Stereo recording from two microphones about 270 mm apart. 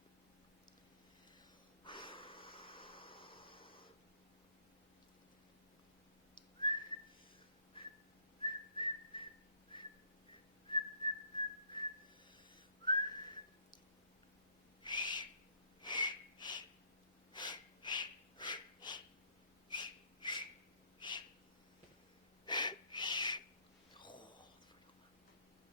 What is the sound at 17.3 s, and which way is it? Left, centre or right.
Snort, centre.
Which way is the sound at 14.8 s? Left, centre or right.
Centre.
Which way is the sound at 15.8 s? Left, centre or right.
Centre.